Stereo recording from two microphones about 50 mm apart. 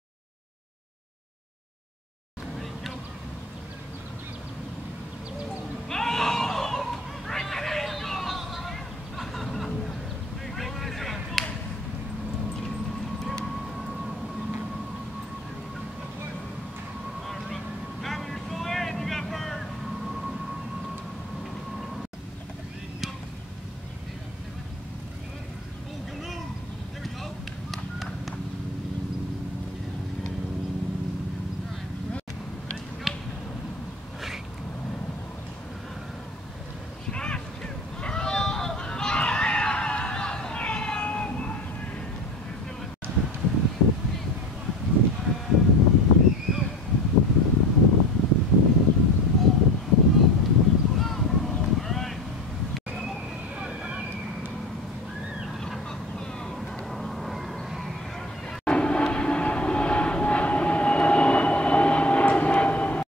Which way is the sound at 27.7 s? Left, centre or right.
Centre.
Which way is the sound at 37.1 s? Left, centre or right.
Centre.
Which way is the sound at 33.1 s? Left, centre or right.
Centre.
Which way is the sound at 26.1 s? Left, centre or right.
Centre.